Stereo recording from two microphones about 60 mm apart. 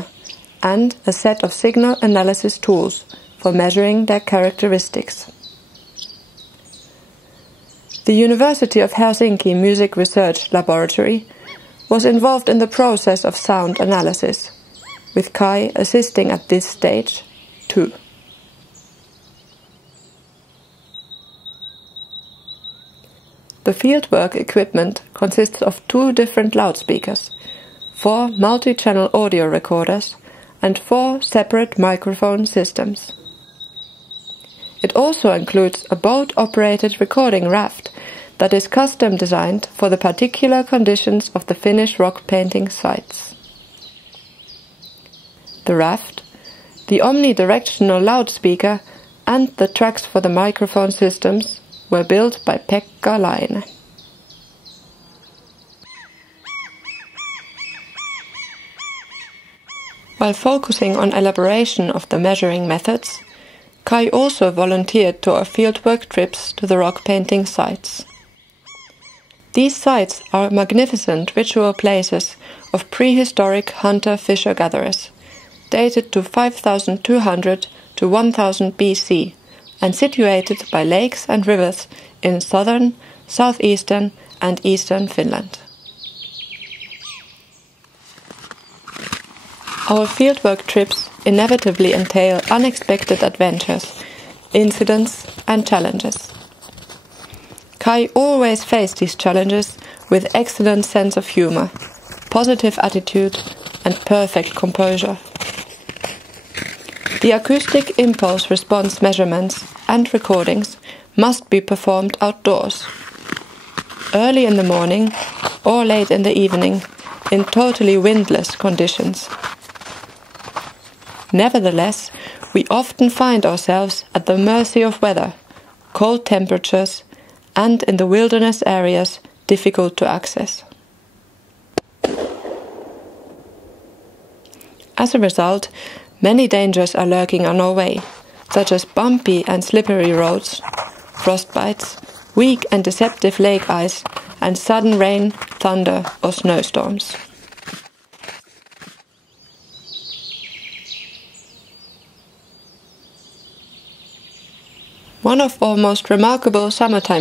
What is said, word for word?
and a set of signal analysis tools for measuring their characteristics. The University of Helsinki Music Research Laboratory was involved in the process of sound analysis, with Kai assisting at this stage too. The fieldwork equipment consists of two different loudspeakers, four multi-channel audio recorders, and four separate microphone systems. It also includes a boat-operated recording raft that is custom designed for the particular conditions of the Finnish rock painting sites. The raft, the omnidirectional loudspeaker, and the tracks for the microphone systems were built by Pekka Laine. While focusing on elaboration of the measuring methods, Kai also volunteered to our fieldwork trips to the rock painting sites. These sites are magnificent ritual places of prehistoric hunter-fisher gatherers, dated to five thousand two hundred to one thousand B C, and situated by lakes and rivers in southern, southeastern and eastern Finland. Our fieldwork trips inevitably entail unexpected adventures, incidents and challenges. Kai always faced these challenges with excellent sense of humor, positive attitude and perfect composure. The acoustic impulse response measurements and recordings must be performed outdoors, early in the morning or late in the evening, in totally windless conditions. Nevertheless, we often find ourselves at the mercy of weather, cold temperatures, and in the wilderness areas difficult to access. As a result, many dangers are lurking on our way, such as bumpy and slippery roads, frostbites, weak and deceptive lake ice, and sudden rain, thunder or snowstorms. One of our most remarkable summertime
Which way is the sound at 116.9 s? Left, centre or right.
Centre.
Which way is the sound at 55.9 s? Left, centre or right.
Right.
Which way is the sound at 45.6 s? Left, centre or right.
Left.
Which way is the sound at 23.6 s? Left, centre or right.
Left.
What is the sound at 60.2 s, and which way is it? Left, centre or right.
Speech, centre.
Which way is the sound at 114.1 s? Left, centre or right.
Centre.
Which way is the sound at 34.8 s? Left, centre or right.
Left.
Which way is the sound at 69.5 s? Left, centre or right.
Centre.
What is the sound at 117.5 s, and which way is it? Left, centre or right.
Speech, centre.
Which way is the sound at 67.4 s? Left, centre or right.
Centre.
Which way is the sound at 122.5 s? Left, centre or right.
Centre.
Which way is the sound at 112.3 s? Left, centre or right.
Centre.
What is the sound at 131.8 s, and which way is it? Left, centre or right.
Fireworks, centre.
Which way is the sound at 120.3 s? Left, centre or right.
Centre.